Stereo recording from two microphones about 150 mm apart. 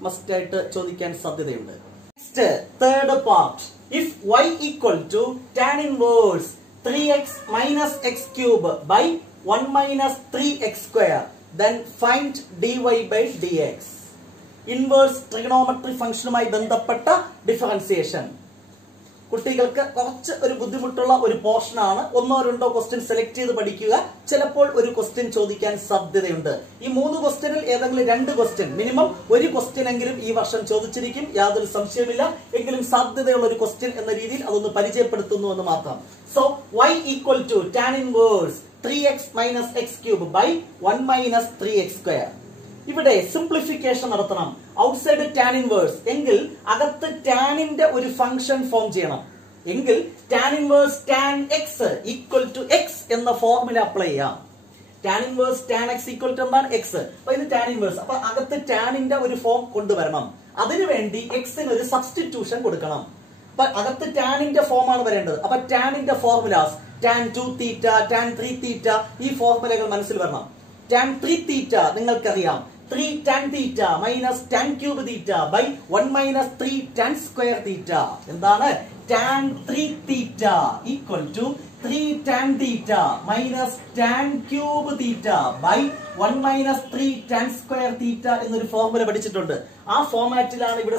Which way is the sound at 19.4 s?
25° right (ahead or behind).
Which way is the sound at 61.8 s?
20° right (ahead or behind).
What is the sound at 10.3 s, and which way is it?
Speech, 20° right (ahead or behind).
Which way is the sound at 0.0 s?
35° right (ahead or behind).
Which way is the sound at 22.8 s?
25° right (ahead or behind).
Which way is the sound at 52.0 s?
5° left (ahead or behind).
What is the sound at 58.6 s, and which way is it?
Speech, 25° right (ahead or behind).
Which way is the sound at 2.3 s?
20° right (ahead or behind).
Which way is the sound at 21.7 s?
20° right (ahead or behind).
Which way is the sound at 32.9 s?
20° right (ahead or behind).